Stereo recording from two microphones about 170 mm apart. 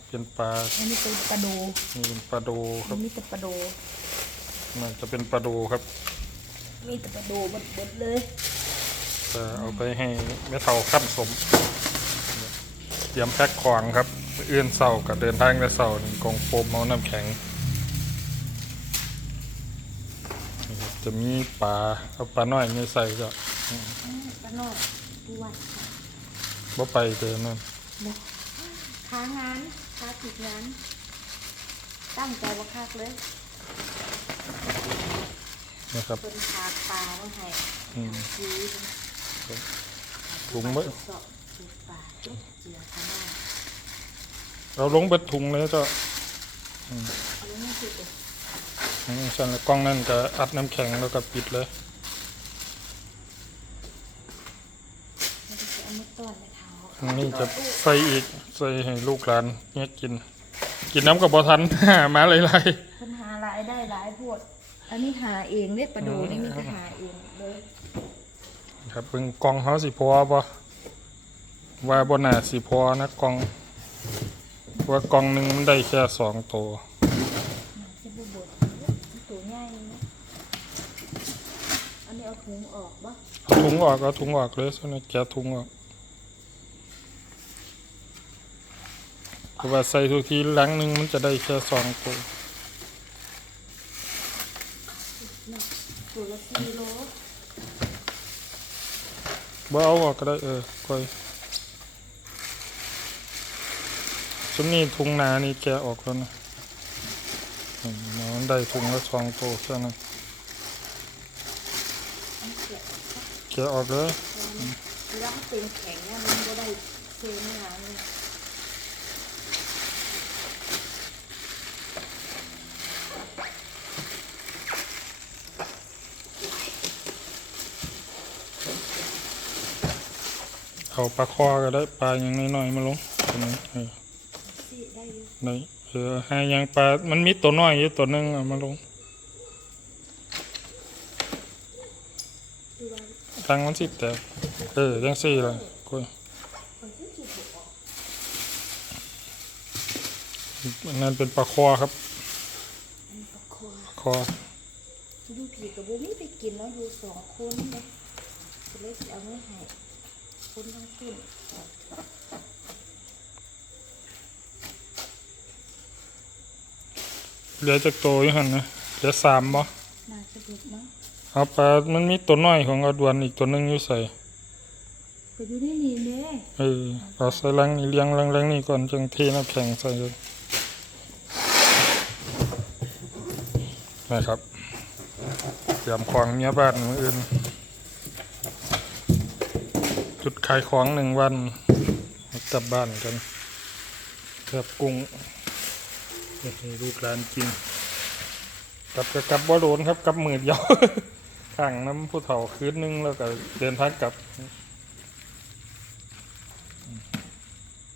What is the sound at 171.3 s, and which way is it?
Speech, 5° right (ahead or behind).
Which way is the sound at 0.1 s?
Centre (ahead or behind).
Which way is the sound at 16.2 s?
5° right (ahead or behind).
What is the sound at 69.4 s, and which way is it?
Speech, 20° right (ahead or behind).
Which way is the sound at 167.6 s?
Centre (ahead or behind).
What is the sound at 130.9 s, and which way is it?
Speech, 5° right (ahead or behind).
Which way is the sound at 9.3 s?
Centre (ahead or behind).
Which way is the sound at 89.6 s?
5° right (ahead or behind).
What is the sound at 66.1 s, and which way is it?
Speech, 10° right (ahead or behind).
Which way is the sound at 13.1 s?
5° left (ahead or behind).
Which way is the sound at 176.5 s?
5° right (ahead or behind).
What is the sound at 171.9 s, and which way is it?
Speech, 5° left (ahead or behind).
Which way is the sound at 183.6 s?
5° right (ahead or behind).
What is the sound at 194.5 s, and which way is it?
Speech, 10° right (ahead or behind).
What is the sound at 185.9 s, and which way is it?
Speech, 5° left (ahead or behind).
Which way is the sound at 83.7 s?
5° right (ahead or behind).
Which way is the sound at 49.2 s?
5° right (ahead or behind).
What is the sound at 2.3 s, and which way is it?
Speech, 5° left (ahead or behind).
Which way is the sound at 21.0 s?
15° right (ahead or behind).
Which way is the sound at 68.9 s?
10° right (ahead or behind).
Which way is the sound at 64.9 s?
25° left (ahead or behind).